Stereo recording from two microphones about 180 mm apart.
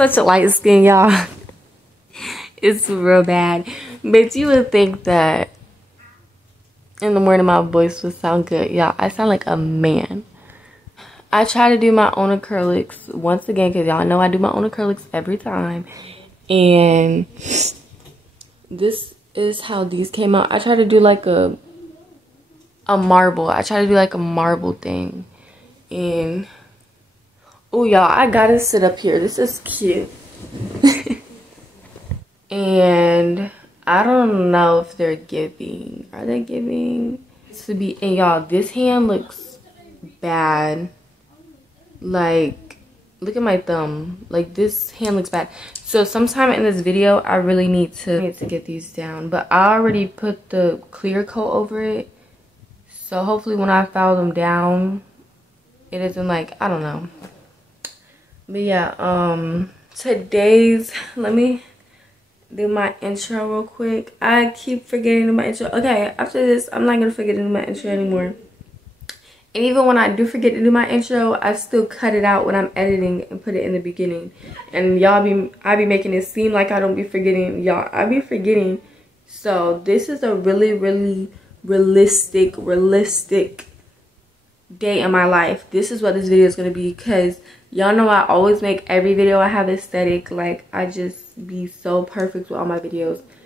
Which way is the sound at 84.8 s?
Centre (ahead or behind).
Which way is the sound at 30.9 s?
20° right (ahead or behind).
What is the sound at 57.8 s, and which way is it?
Finger snapping, 10° right (ahead or behind).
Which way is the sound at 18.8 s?
30° right (ahead or behind).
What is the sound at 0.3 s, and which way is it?
A woman's voice, 10° right (ahead or behind).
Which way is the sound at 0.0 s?
10° left (ahead or behind).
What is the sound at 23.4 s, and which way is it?
Speech, centre (ahead or behind).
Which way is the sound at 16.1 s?
35° right (ahead or behind).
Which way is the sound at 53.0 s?
5° right (ahead or behind).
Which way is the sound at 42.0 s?
Centre (ahead or behind).